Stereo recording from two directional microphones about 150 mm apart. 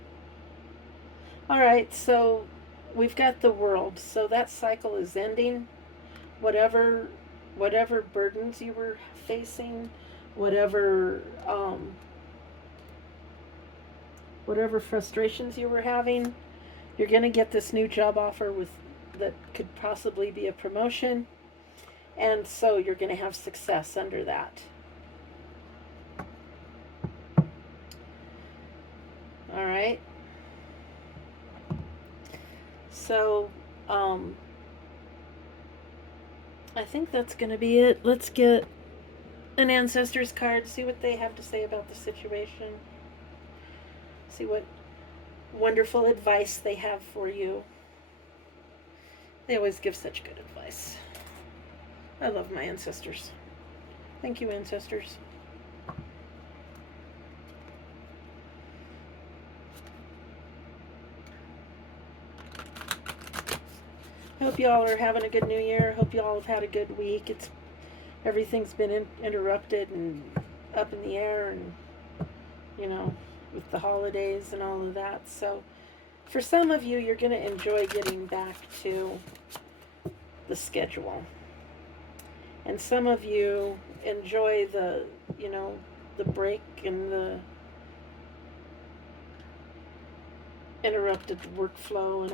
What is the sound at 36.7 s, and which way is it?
Speech, 50° left (ahead or behind).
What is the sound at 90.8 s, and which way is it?
Speech, 55° left (ahead or behind).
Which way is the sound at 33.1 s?
45° left (ahead or behind).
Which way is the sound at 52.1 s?
75° left (ahead or behind).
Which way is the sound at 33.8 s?
45° left (ahead or behind).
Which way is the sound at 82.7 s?
55° left (ahead or behind).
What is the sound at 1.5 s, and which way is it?
Speech, 50° left (ahead or behind).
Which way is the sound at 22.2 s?
55° left (ahead or behind).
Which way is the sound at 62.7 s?
5° left (ahead or behind).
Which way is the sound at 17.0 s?
60° left (ahead or behind).